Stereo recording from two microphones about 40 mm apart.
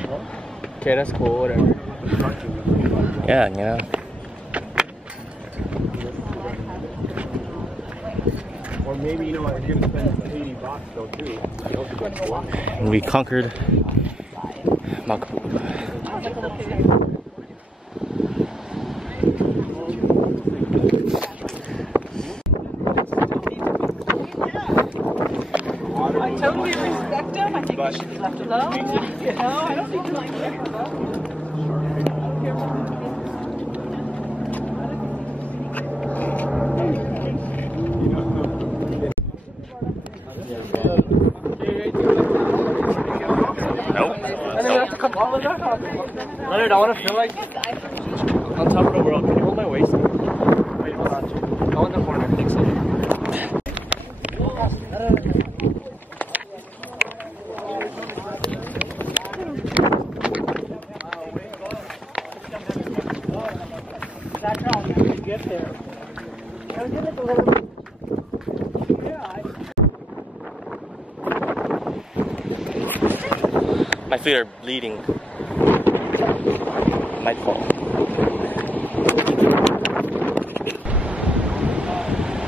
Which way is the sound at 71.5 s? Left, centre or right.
Centre.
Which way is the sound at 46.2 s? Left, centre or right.
Left.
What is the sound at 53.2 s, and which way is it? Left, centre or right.
Run, right.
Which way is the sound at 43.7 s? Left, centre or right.
Left.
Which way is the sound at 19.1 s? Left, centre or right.
Right.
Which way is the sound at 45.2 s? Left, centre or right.
Right.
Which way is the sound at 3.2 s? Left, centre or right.
Right.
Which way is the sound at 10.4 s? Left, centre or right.
Right.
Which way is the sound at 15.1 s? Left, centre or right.
Right.